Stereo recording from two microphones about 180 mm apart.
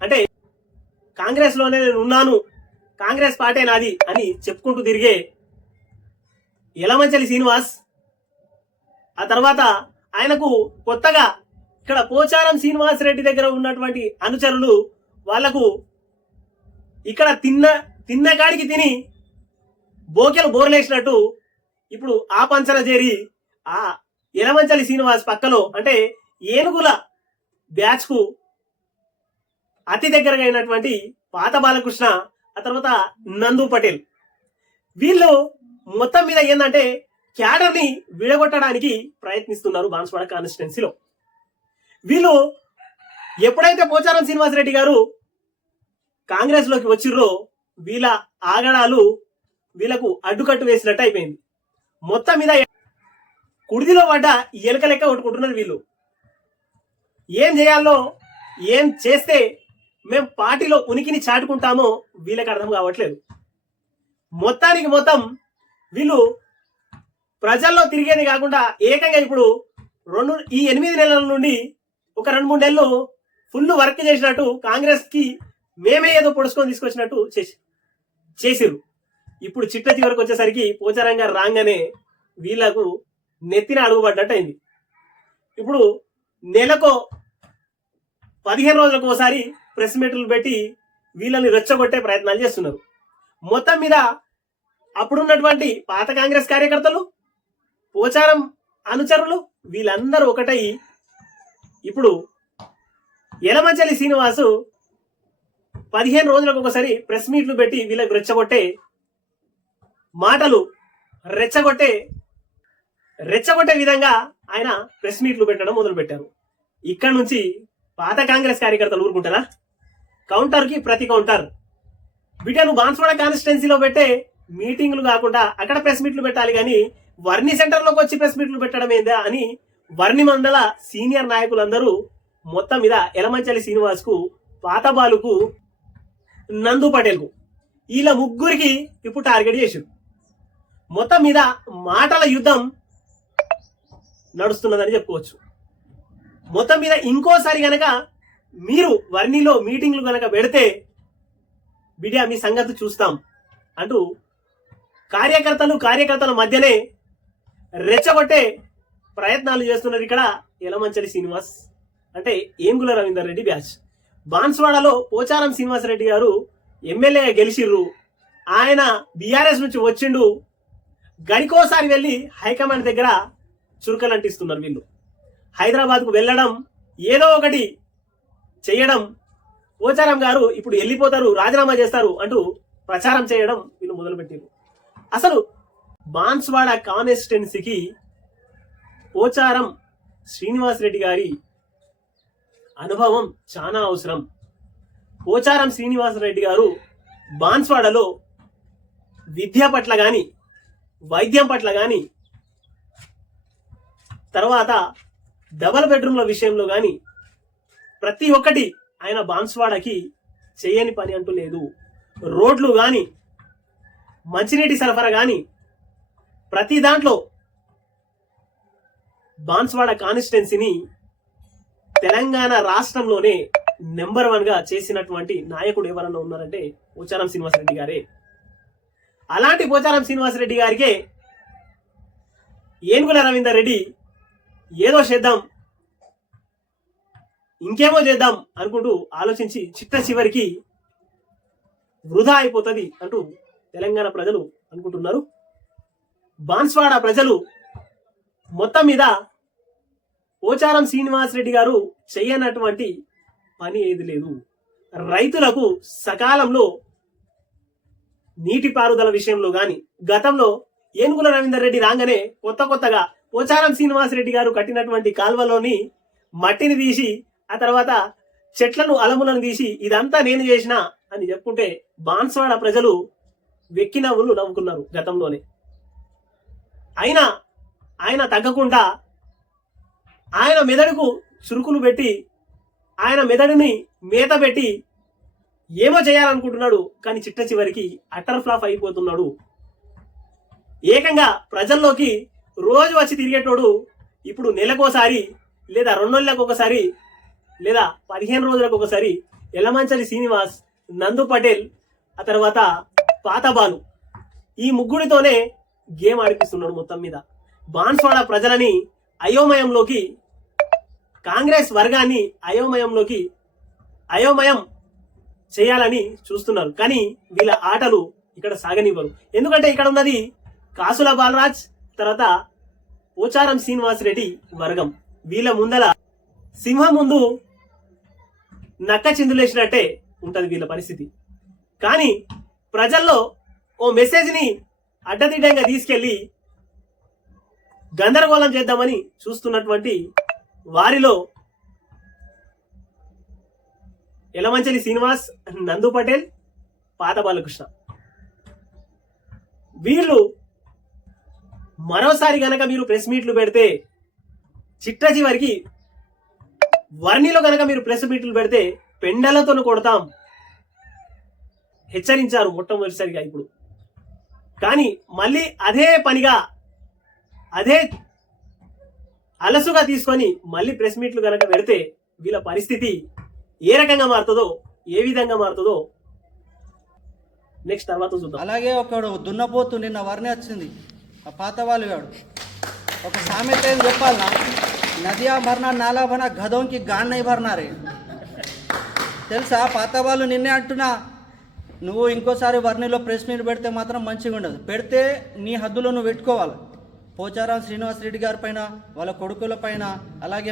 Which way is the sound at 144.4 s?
Centre (ahead or behind).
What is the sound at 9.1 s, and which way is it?
A woman's voice, centre (ahead or behind).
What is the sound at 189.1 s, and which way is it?
Speech, centre (ahead or behind).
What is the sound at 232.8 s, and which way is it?
A man's voice, 5° left (ahead or behind).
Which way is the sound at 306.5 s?
5° left (ahead or behind).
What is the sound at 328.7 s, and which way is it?
A man's voice, 5° left (ahead or behind).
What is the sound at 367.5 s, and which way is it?
Speech, 5° left (ahead or behind).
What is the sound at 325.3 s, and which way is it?
A man's voice, 5° left (ahead or behind).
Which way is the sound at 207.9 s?
5° left (ahead or behind).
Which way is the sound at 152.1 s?
Centre (ahead or behind).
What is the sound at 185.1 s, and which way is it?
A man's voice, 5° left (ahead or behind).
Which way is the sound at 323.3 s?
5° left (ahead or behind).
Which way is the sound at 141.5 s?
5° left (ahead or behind).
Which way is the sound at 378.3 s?
5° right (ahead or behind).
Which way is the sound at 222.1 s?
5° left (ahead or behind).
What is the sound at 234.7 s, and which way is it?
A man's voice, 5° left (ahead or behind).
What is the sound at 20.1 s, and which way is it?
A man's voice, 5° left (ahead or behind).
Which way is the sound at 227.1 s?
5° left (ahead or behind).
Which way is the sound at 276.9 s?
5° left (ahead or behind).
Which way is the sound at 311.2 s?
5° left (ahead or behind).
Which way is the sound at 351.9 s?
5° left (ahead or behind).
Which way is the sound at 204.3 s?
Centre (ahead or behind).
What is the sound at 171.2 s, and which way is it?
A man's voice, 5° left (ahead or behind).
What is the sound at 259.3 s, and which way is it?
A man's voice, 5° left (ahead or behind).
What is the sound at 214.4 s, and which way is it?
A man's voice, 5° left (ahead or behind).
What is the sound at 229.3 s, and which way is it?
A man's voice, 5° left (ahead or behind).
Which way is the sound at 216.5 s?
5° left (ahead or behind).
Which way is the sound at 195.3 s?
5° left (ahead or behind).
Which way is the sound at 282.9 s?
Centre (ahead or behind).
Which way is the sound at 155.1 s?
5° left (ahead or behind).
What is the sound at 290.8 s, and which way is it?
Speech, 5° left (ahead or behind).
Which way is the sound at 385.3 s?
5° right (ahead or behind).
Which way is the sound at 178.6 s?
5° left (ahead or behind).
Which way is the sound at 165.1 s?
5° left (ahead or behind).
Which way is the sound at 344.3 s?
Centre (ahead or behind).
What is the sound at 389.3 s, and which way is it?
A man's voice, 5° right (ahead or behind).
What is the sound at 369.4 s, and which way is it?
Speech, 5° left (ahead or behind).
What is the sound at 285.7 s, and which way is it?
Speech, 5° left (ahead or behind).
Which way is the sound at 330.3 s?
5° left (ahead or behind).